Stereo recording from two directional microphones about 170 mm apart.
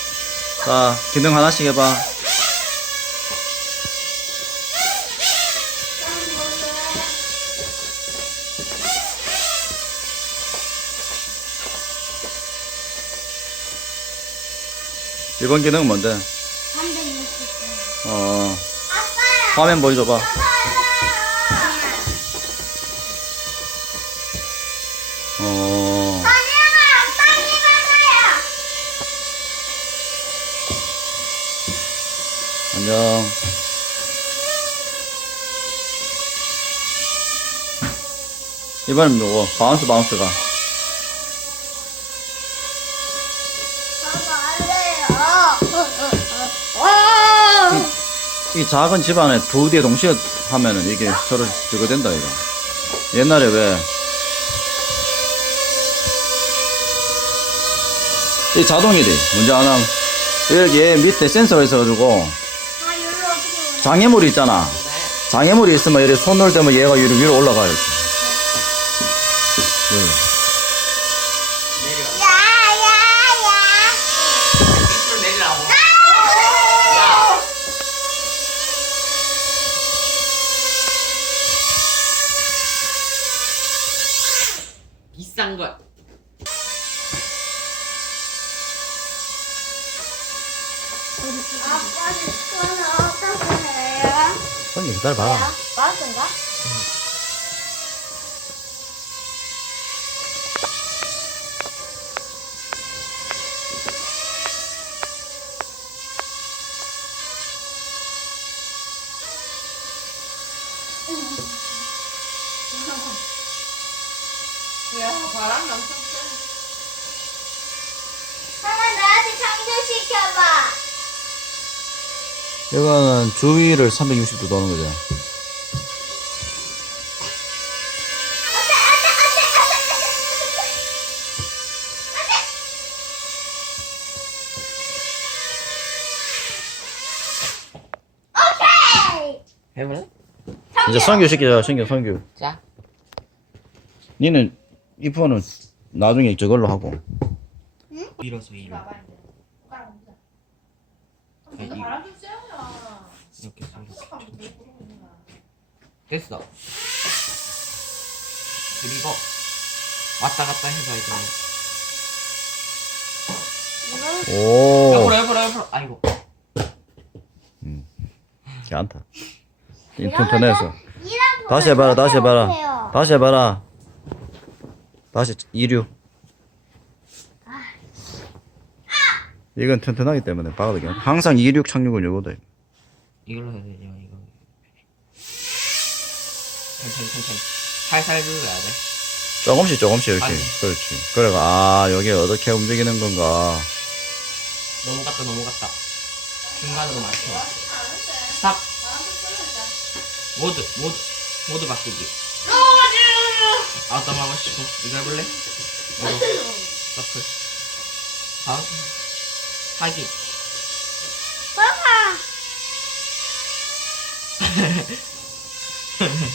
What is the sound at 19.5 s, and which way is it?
Speech, 5° left (ahead or behind).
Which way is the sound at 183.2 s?
45° right (ahead or behind).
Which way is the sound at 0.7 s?
5° left (ahead or behind).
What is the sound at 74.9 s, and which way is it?
Music, 20° left (ahead or behind).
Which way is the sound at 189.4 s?
Centre (ahead or behind).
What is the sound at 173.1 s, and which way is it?
Speech, 10° left (ahead or behind).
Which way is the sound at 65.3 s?
15° left (ahead or behind).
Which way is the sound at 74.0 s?
Centre (ahead or behind).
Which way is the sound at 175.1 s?
15° left (ahead or behind).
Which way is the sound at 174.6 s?
5° left (ahead or behind).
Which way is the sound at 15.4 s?
Centre (ahead or behind).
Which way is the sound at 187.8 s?
40° right (ahead or behind).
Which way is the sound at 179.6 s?
10° left (ahead or behind).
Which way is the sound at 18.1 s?
Centre (ahead or behind).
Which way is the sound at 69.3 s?
Centre (ahead or behind).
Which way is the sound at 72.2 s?
10° right (ahead or behind).